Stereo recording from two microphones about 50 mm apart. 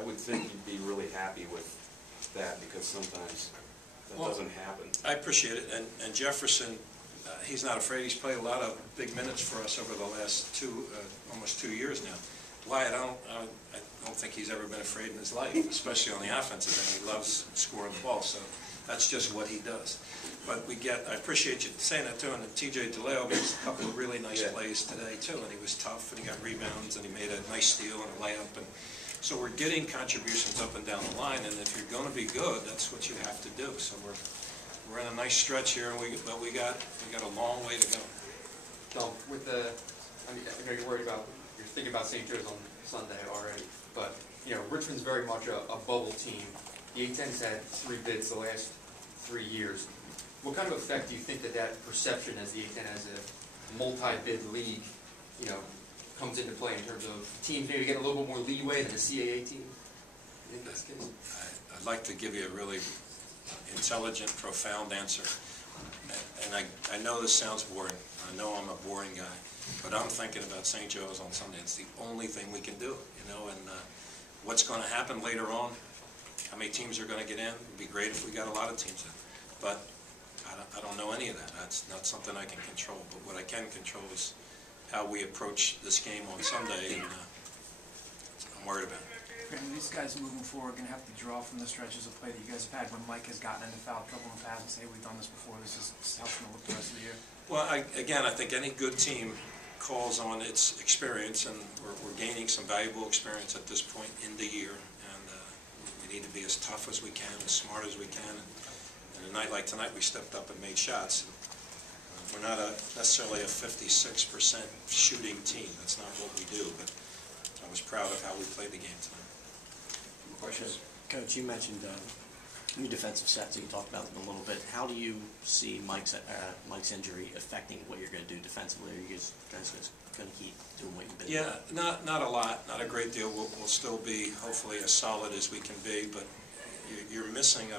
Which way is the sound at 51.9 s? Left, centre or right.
Left.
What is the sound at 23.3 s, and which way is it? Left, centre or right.
A man's voice, centre.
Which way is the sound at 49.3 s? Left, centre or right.
Left.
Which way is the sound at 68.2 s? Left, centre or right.
Centre.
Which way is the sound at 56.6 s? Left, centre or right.
Left.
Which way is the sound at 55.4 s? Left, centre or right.
Left.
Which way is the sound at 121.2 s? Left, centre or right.
Left.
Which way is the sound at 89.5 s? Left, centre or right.
Left.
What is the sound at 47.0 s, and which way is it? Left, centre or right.
A man's voice, left.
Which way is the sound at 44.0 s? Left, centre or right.
Left.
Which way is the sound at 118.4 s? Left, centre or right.
Centre.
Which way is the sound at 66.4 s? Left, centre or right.
Centre.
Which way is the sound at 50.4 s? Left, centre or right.
Left.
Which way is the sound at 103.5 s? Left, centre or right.
Centre.